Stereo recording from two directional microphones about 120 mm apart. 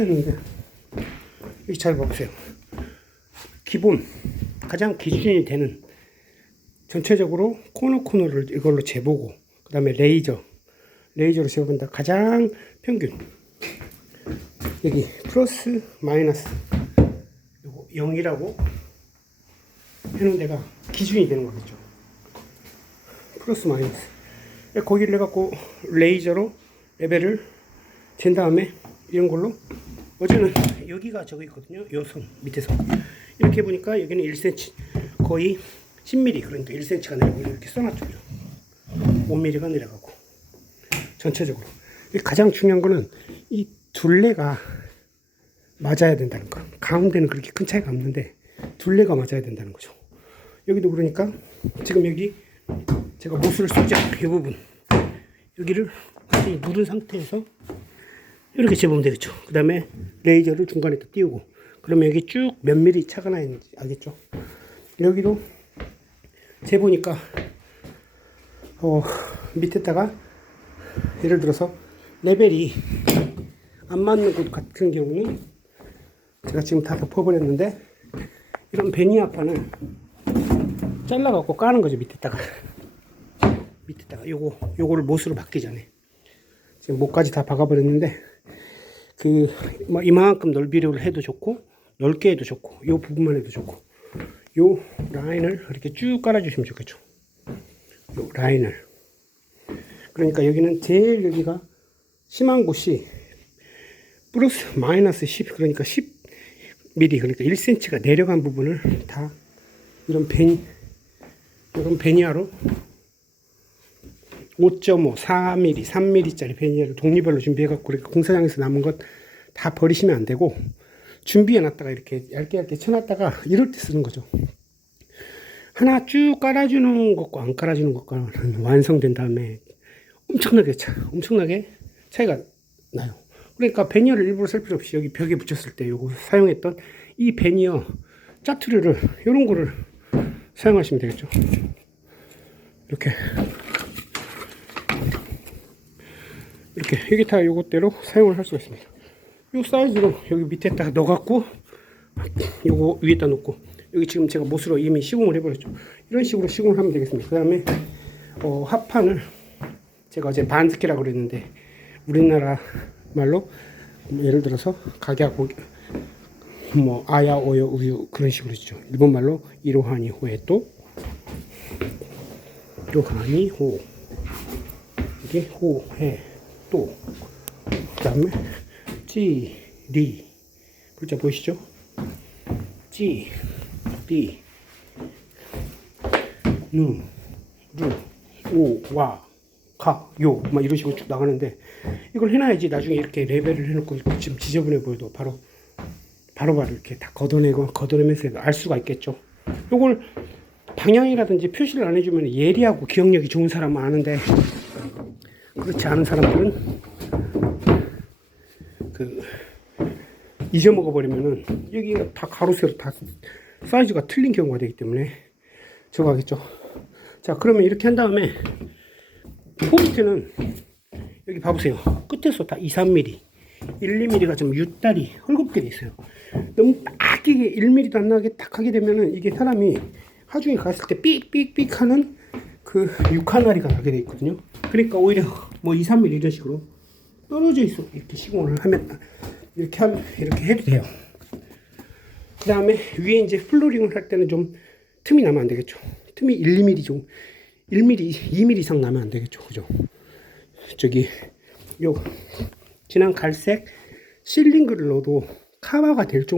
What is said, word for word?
이 잘 보세요. 기본 가장 기준이 되는 전체적으로 코너 코너를 이걸로 재보고 그 다음에 레이저 레이저로 재본다. 가장 평균 여기 플러스 마이너스 요거 영이라고 해놓은 데가 기준이 되는 거겠죠. 플러스 마이너스 거기를 해갖고 레이저로 레벨을 잰 다음에 이런 걸로 어제는 여기가 저기 있거든요. 요 선 밑에서 이렇게 보니까 여기는 일 센티미터 거의 십 밀리미터 그러니까 일 센티미터가 내려가고 이렇게 써놨죠. 오 밀리미터가 내려가고 전체적으로 가장 중요한 거는 이 둘레가 맞아야 된다는 거. 가운데는 그렇게 큰 차이가 없는데 둘레가 맞아야 된다는 거죠. 여기도 그러니까 지금 여기 제가 모수를 쏘죠. 이 부분 여기를 완전히 누른 상태에서 이렇게 재보면 되겠죠. 그 다음에 레이저를 중간에 또 띄우고 그러면 여기 쭉 몇 미리 차가 나 있는지 알겠죠. 여기도 재보니까 어, 밑에다가 예를 들어서 레벨이 안 맞는 곳 같은 경우는 제가 지금 다 덮어버렸는데 이런 베니아판을 잘라갖고 까는 거죠. 밑에다가 밑에다가 요거 요거를 못으로 박기 전에 지금 못까지 다 박아버렸는데 그 뭐 이만큼 넓이를 해도 좋고 넓게 해도 좋고 요 부분만 해도 좋고 요 라인을 이렇게 쭉 깔아주시면 좋겠죠. 요 라인을 그러니까 여기는 제일 여기가 심한 곳이 플러스 마이너스 십 그러니까 십 밀리미터 그러니까 일 센티미터가 내려간 부분을 다 이런 베니 이런 베니아로 오 점 오, 사 밀리미터, 삼 밀리미터짜리 베니아를 독립별로 준비해갖고 그렇게 공사장에서 남은 것 다 버리시면 안 되고 준비해놨다가 이렇게 얇게 얇게 쳐놨다가 이럴 때 쓰는 거죠. 하나 쭉 깔아주는 것과 안 깔아주는 것과는 완성된 다음에 엄청나게 차, 엄청나게 차이가 나요. 그러니까 베니어를 일부러 살 필요 없이 여기 벽에 붙였을 때 요거 사용했던 이 베니어 짜투리를 요런 거를 사용하시면 되겠죠. 이렇게 이렇게 여기 다 요것대로 사용을 할 수가 있습니다. 요 사이즈로 여기 밑에다 넣어갖고 요거 위에다 놓고 여기 지금 제가 못으로 이미 시공을 해버렸죠. 이런 식으로 시공을 하면 되겠습니다. 그 다음에 어, 합판을 제가 어제 반스키라고 그랬는데 우리나라 말로 예를 들어서 각야 고기 뭐 아야 오요 우유 그런 식으로 했죠. 일본 말로 이로하니 호에또 이로하니 호 이게 호해 또 그 다음에 찌 리 글자 보이시죠? 찌 리 누 루 오 와 가 요 막 이런 식으로 쭉 나가는데 이걸 해놔야지 나중에 이렇게 레벨을 해놓고 지금 지저분해 보여도 바로 바로바로 이렇게 다 걷어내고 걷어내면서 알 수가 있겠죠. 요걸 방향이라든지 표시를 안 해주면 예리하고 기억력이 좋은 사람은 아는데 그렇지 않은 사람들은 그 잊어먹어 버리면은 여기가 다 가로세로 다 사이즈가 틀린 경우가 되기 때문에 저거 하겠죠. 자 그러면 이렇게 한 다음에 포인트는 여기 봐보세요. 끝에서 다 이, 삼 밀리미터 일, 이 밀리미터가 좀 유달이 헐겁게 돼 있어요. 너무 딱 이게 일 밀리미터도 안 나게 딱 하게 되면은 이게 사람이 하중에 갔을 때 삑삑삑 하는 그 육하나리가 나게 돼 있거든요. 그러니까 오히려 뭐 이, 삼 밀리미터 이런 식으로 떨어져 있어 이렇게 시공을 하면 이렇게 하면 이렇게 해도 돼요. 그 다음에 위에 이제 플로링을 할 때는 좀 틈이 나면 안 되겠죠. 틈이 일, 이 밀리미터 좀 일 밀리미터, 이 밀리미터 이상 나면 안 되겠죠. 그죠? 저기 요 진한 갈색 실링글을 넣어도 카바가 될 정도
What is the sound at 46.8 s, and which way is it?
Speech, 20° left (ahead or behind).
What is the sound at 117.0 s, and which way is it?
Speech, 10° left (ahead or behind).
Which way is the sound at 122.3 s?
30° right (ahead or behind).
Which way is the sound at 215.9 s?
30° left (ahead or behind).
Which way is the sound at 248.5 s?
45° left (ahead or behind).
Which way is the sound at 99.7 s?
15° left (ahead or behind).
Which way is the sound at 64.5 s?
25° left (ahead or behind).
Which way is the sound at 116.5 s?
15° right (ahead or behind).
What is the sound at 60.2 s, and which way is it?
Speech, 30° right (ahead or behind).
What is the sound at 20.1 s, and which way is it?
Speech, centre (ahead or behind).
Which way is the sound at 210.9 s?
5° left (ahead or behind).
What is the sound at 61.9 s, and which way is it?
Speech, centre (ahead or behind).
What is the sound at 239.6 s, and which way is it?
Speech, 35° left (ahead or behind).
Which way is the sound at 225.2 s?
20° right (ahead or behind).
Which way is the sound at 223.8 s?
20° left (ahead or behind).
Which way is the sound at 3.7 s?
25° left (ahead or behind).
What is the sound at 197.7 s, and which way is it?
Speech, 5° left (ahead or behind).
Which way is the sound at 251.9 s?
35° left (ahead or behind).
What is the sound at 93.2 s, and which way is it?
Speech, 20° left (ahead or behind).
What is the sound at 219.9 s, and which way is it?
Speech, 25° left (ahead or behind).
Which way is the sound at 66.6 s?
15° left (ahead or behind).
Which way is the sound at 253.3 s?
20° left (ahead or behind).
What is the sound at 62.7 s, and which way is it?
Speech, 25° left (ahead or behind).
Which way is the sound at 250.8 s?
45° left (ahead or behind).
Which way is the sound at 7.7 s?
Centre (ahead or behind).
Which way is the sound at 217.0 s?
20° left (ahead or behind).